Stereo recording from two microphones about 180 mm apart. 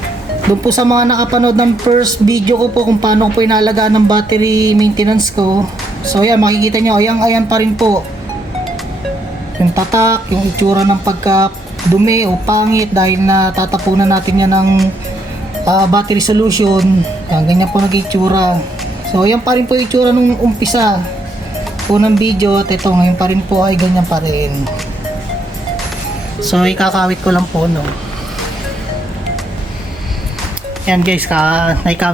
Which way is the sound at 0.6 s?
20° right (ahead or behind).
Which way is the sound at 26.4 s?
Centre (ahead or behind).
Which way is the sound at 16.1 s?
20° right (ahead or behind).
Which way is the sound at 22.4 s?
20° right (ahead or behind).